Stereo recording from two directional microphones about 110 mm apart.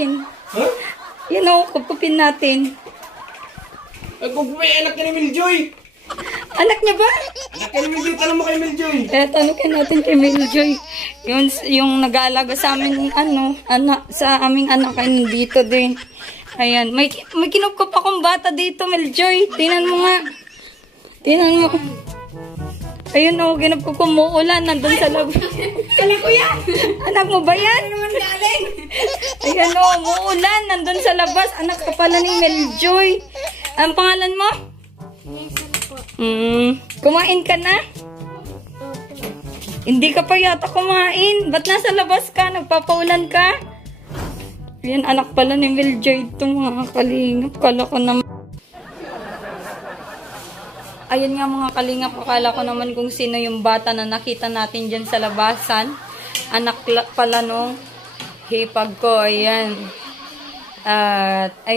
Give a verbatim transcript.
Huh? Yan o, kupkupin natin. Ay, kupkupin, anak ka ni Miljoy. Anak niya ba? Anak ka ni Miljoy, tanong mo kay Miljoy. Eh, tanongin natin kay Miljoy. Yung, yung nag-aalaga sa aming, ano, anak, sa aming anak ay nandito din. Ayan, may, may kinupkup akong bata dito, Miljoy. Tingnan mo nga. Tingnan mo. Ayun o, ginap ko kumuulan, nandun sa loob. Anak ko yan! Anak mo ba yan? Ano naman galing? Ayan o, umuulan, nandun sa labas. Anak ka pala ni Miljoy. Ang pangalan mo? Nelson po. Hmm, kumain ka na? Opo. Hindi ka pa yata kumain. Ba't nasa labas ka? Nagpapaulan ka? Ayan, anak pala ni Miljoy ito, mga kalingap. Kala ko naman. Ayun nga mga kalingap, akala ko naman kung sino yung bata na nakita natin dyan sa labasan. Anak pala nung hipag ko, ayan. At, uh,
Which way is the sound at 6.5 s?
15° right (ahead or behind).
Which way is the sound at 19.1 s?
Centre (ahead or behind).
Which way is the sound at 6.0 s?
Centre (ahead or behind).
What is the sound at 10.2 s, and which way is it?
A woman's voice, centre (ahead or behind).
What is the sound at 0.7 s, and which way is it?
A woman's voice, 25° right (ahead or behind).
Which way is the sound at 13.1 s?
30° right (ahead or behind).